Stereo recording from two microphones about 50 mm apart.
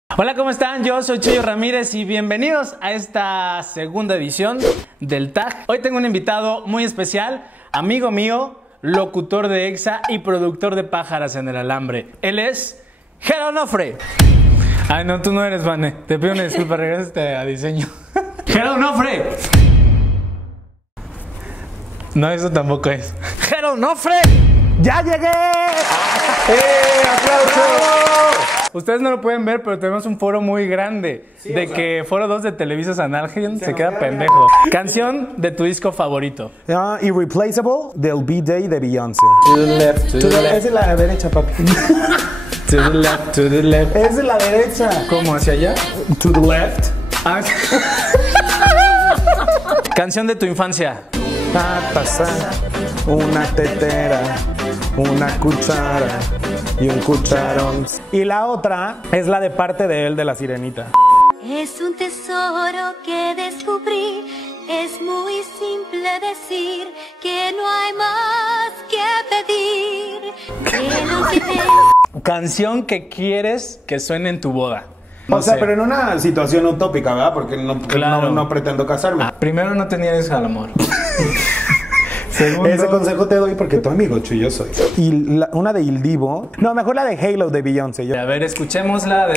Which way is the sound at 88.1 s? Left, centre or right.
Left.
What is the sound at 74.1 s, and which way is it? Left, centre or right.
A man's voice, left.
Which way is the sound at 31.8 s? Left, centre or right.
Centre.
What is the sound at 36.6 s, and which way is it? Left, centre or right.
Speech, left.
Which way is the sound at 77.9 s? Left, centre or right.
Left.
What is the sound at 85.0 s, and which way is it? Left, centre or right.
A man's voice, left.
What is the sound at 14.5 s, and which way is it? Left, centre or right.
Music, right.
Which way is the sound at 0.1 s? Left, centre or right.
Right.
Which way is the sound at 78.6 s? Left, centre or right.
Centre.